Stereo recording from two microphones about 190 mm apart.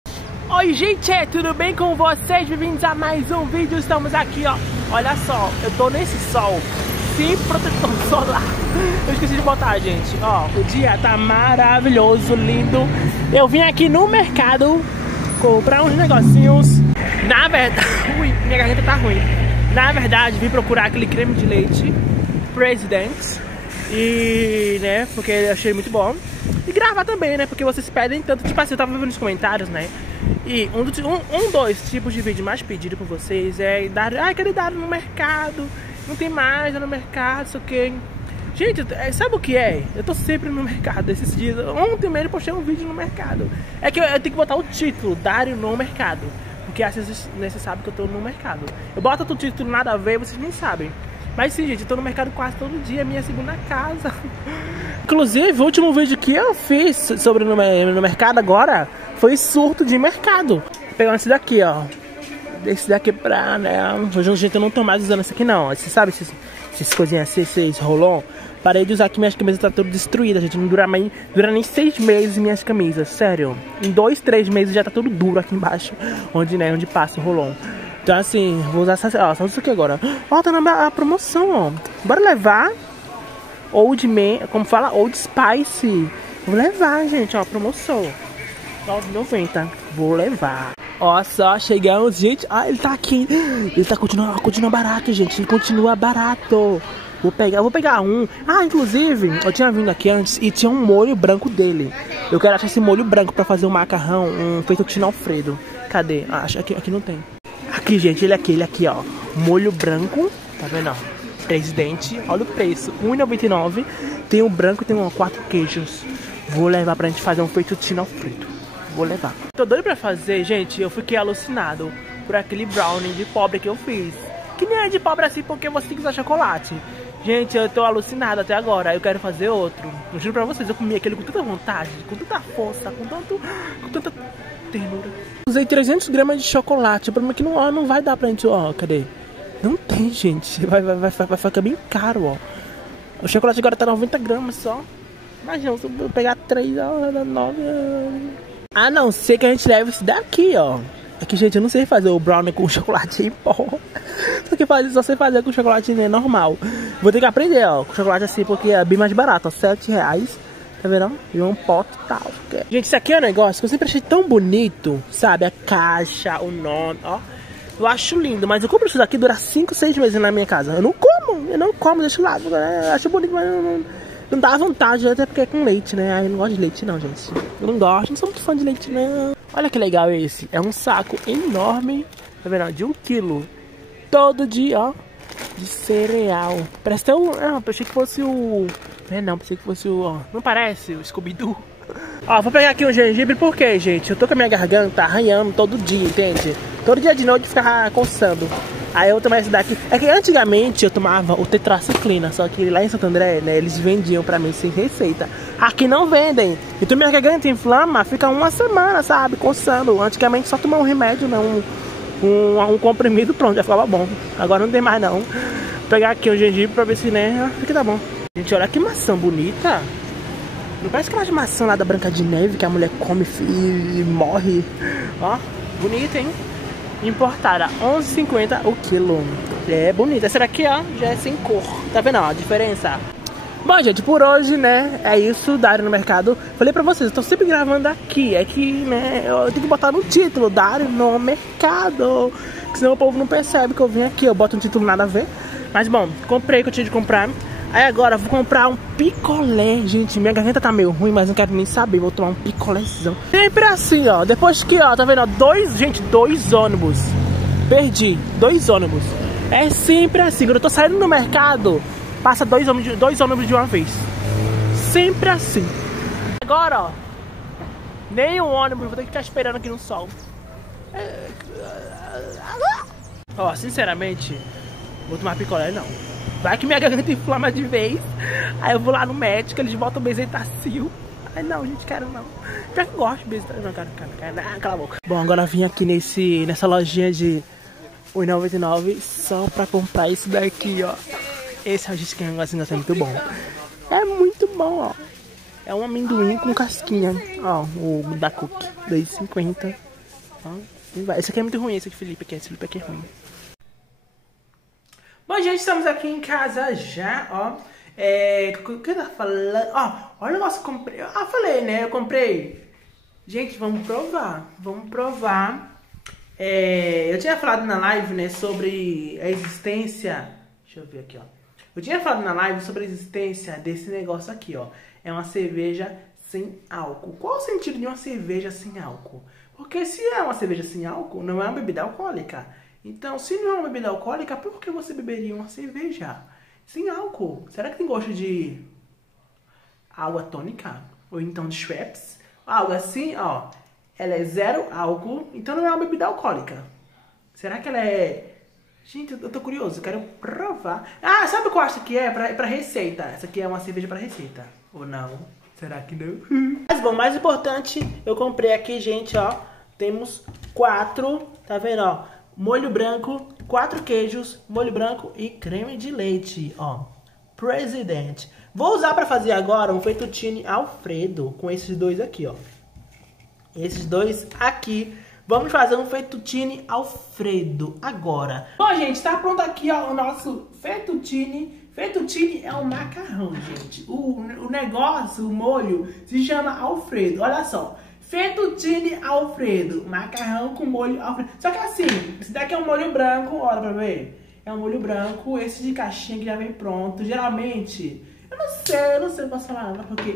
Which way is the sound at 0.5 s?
5° right (ahead or behind).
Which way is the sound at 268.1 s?
10° left (ahead or behind).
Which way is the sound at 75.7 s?
25° right (ahead or behind).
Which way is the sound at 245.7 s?
5° right (ahead or behind).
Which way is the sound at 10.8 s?
65° left (ahead or behind).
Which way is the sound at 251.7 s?
20° right (ahead or behind).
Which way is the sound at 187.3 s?
15° right (ahead or behind).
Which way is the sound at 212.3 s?
10° right (ahead or behind).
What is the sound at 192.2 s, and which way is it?
Speech, 10° right (ahead or behind).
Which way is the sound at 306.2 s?
Centre (ahead or behind).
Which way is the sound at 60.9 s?
10° right (ahead or behind).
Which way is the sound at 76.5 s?
5° right (ahead or behind).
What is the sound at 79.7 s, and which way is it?
A woman's voice, 25° right (ahead or behind).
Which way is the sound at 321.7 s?
5° left (ahead or behind).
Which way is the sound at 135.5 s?
25° right (ahead or behind).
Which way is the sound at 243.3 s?
20° right (ahead or behind).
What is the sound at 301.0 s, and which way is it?
Speech, 15° right (ahead or behind).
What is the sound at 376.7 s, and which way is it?
A woman's voice, 5° left (ahead or behind).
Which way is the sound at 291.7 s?
Centre (ahead or behind).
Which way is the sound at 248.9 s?
40° right (ahead or behind).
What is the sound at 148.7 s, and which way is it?
A woman's voice, 25° right (ahead or behind).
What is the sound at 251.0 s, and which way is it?
Speech, 30° right (ahead or behind).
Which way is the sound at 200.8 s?
40° right (ahead or behind).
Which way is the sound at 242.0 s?
Centre (ahead or behind).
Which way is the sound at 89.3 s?
5° right (ahead or behind).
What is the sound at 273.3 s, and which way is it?
Speech, centre (ahead or behind).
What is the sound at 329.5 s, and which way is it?
Speech, 5° left (ahead or behind).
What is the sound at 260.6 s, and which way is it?
Speech, 15° right (ahead or behind).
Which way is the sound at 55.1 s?
25° right (ahead or behind).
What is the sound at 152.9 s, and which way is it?
A woman's voice, 20° right (ahead or behind).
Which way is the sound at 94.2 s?
30° right (ahead or behind).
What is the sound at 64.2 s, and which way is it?
Speech, 40° right (ahead or behind).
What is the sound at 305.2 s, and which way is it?
Speech, centre (ahead or behind).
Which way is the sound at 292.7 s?
15° right (ahead or behind).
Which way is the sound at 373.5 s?
5° left (ahead or behind).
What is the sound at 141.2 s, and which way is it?
Speech, 35° right (ahead or behind).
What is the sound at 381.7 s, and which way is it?
A woman's voice, centre (ahead or behind).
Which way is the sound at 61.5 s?
20° right (ahead or behind).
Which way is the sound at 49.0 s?
10° right (ahead or behind).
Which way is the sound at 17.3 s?
Centre (ahead or behind).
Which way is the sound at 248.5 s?
20° right (ahead or behind).